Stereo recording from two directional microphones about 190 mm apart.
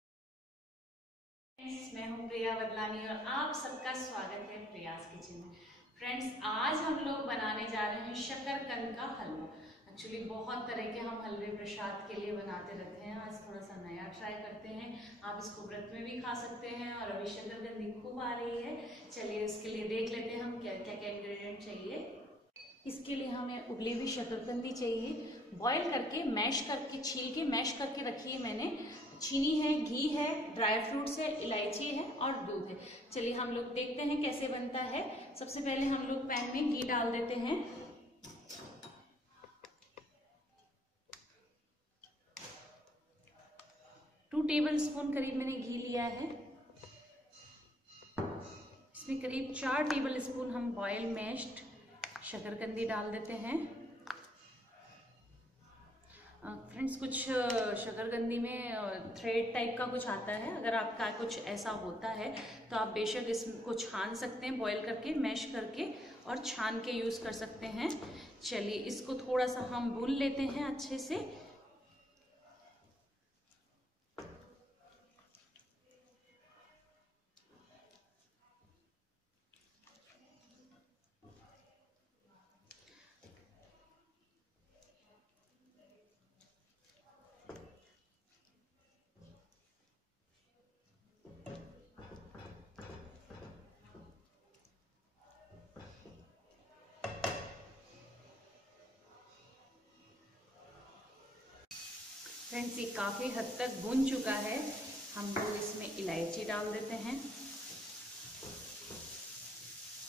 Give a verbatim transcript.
मैं हूं प्रिया बदलानी और आप सबका स्वागत है प्रियाज किचन में। फ्रेंड्स, आज हम लोग बनाने जा रहे हैं शकरकंद का हलवा। एक्चुअली बहुत तरह के हम हलवे प्रसाद के लिए बनाते रहते हैं, आज थोड़ा सा नया ट्राई करते हैं। आप इसको व्रत में भी खा सकते हैं और अभी शकरकंदी खूब आ रही है। चलिए इसके लिए देख लेते हैं हम क्या क्या क्या इंग्रेडिएंट चाहिए। इसके लिए हमें उबली हुई शकरकंदी चाहिए, बॉईल करके मैश करके छील के मैश करके रखी है मैंने। चीनी है, घी है, ड्राई फ्रूट्स है, इलायची है और दूध है। चलिए हम लोग देखते हैं कैसे बनता है। सबसे पहले हम लोग पैन में घी डाल देते हैं। टू टेबल स्पून करीब मैंने घी लिया है। इसमें करीब चार टेबल स्पून हम बॉयल मैश्ड शकरकंदी डाल देते हैं। फ्रेंड्स, कुछ शकरकंदी में थ्रेड टाइप का कुछ आता है, अगर आपका कुछ ऐसा होता है तो आप बेशक इसको छान सकते हैं, बॉईल करके मैश करके और छान के यूज़ कर सकते हैं। चलिए इसको थोड़ा सा हम भून लेते हैं अच्छे से। फ्रेंड्स, ये काफ़ी हद तक भुन चुका है। हम लोग इसमें इलायची डाल देते हैं।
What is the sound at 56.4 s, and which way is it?
Speech, 10° right (ahead or behind).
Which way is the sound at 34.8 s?
35° left (ahead or behind).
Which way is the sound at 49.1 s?
5° right (ahead or behind).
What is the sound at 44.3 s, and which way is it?
A woman's voice, 5° right (ahead or behind).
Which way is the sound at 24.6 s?
20° left (ahead or behind).